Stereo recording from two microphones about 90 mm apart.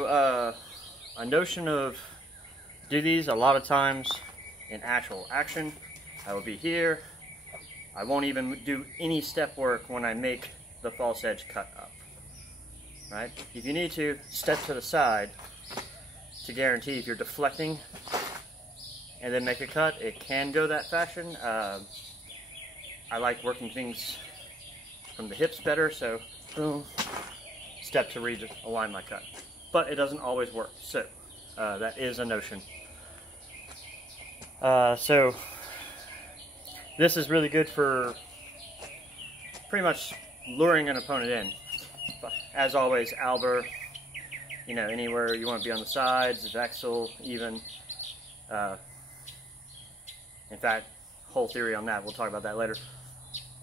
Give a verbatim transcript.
Uh, a notion of do these a lot of times in actual action. I will be here. I won't even do any step work when I make the false edge cut up. Right? If you need to, step to the side to guarantee if you're deflecting and then make a cut, it can go that fashion. Uh, I like working things from the hips better, so boom, step to realign my cut. But it doesn't always work, so uh, that is a notion. Uh, so this is really good for pretty much luring an opponent in. But as always, Alber, you know, anywhere you want to be on the sides, Vexel even. Uh, in fact, whole theory on that, we'll talk about that later.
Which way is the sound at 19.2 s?
5° left (ahead or behind).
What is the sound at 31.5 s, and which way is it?
Speech, 5° right (ahead or behind).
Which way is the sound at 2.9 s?
10° left (ahead or behind).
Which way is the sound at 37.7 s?
Centre (ahead or behind).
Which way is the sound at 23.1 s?
Centre (ahead or behind).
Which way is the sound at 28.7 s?
5° left (ahead or behind).